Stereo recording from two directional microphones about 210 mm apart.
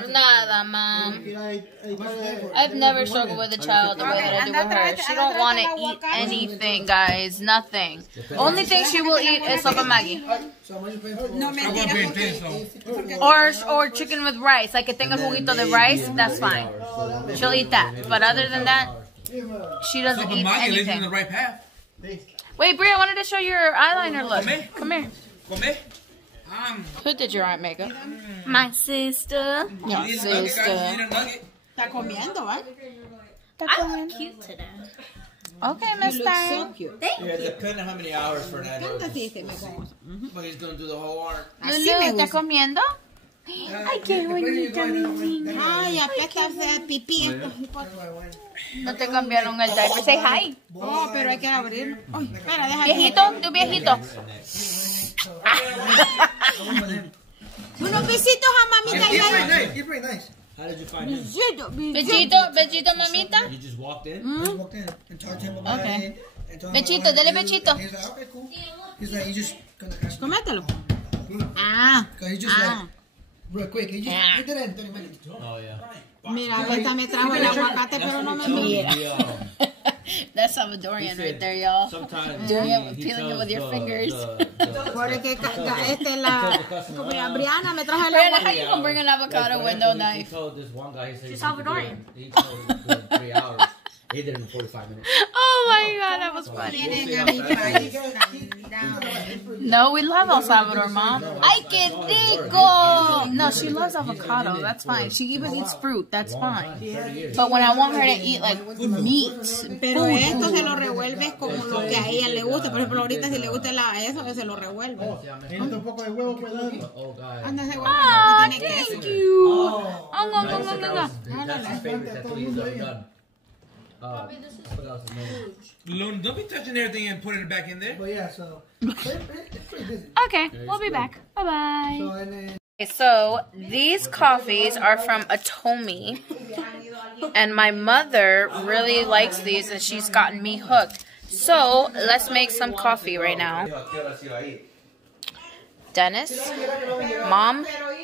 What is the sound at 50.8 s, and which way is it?
A man's voice, 30° left (ahead or behind).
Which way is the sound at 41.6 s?
15° right (ahead or behind).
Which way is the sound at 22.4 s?
10° right (ahead or behind).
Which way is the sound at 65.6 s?
25° right (ahead or behind).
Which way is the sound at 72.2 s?
50° left (ahead or behind).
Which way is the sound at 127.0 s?
55° left (ahead or behind).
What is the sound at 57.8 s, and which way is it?
A man's voice, 30° left (ahead or behind).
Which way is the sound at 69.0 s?
55° left (ahead or behind).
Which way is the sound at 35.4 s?
15° right (ahead or behind).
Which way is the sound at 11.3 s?
45° left (ahead or behind).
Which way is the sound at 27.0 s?
25° right (ahead or behind).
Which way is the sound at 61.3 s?
25° left (ahead or behind).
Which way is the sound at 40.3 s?
50° right (ahead or behind).